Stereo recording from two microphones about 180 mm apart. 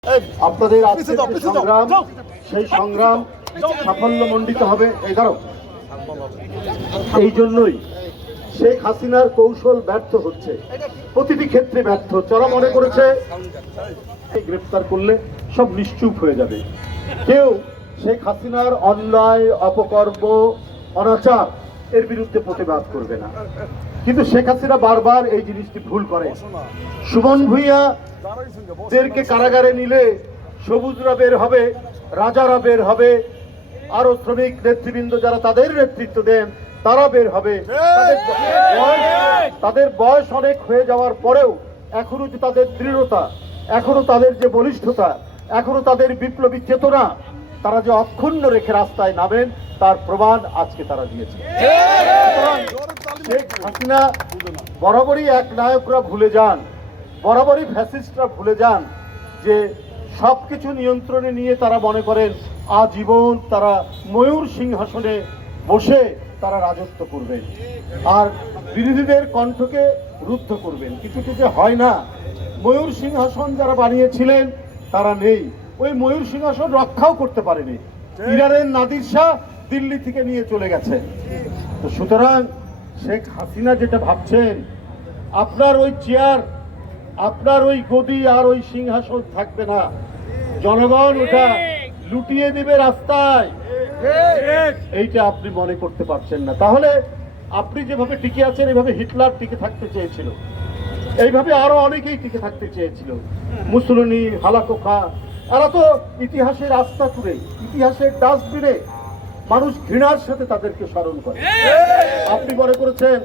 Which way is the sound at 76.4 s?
25° right (ahead or behind).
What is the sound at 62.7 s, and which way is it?
A man's voice, 30° right (ahead or behind).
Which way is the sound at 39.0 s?
10° left (ahead or behind).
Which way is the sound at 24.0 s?
20° right (ahead or behind).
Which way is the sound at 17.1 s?
30° right (ahead or behind).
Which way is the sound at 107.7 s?
25° right (ahead or behind).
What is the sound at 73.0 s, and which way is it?
A man's voice, 25° right (ahead or behind).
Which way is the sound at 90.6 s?
40° right (ahead or behind).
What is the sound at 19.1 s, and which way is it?
Speech, 20° right (ahead or behind).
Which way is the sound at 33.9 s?
20° right (ahead or behind).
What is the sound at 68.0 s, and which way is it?
A man's voice, 25° right (ahead or behind).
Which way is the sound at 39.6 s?
15° right (ahead or behind).